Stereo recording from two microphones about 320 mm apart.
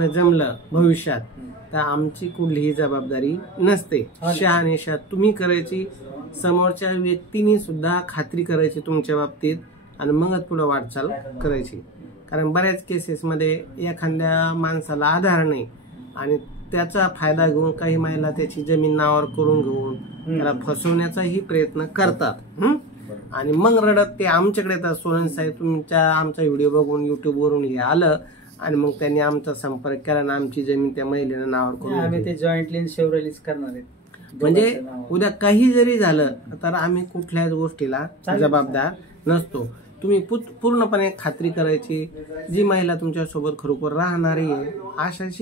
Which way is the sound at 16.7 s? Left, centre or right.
Left.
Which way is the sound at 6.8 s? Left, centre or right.
Left.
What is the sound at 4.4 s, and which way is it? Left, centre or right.
Speech, left.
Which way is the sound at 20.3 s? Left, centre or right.
Left.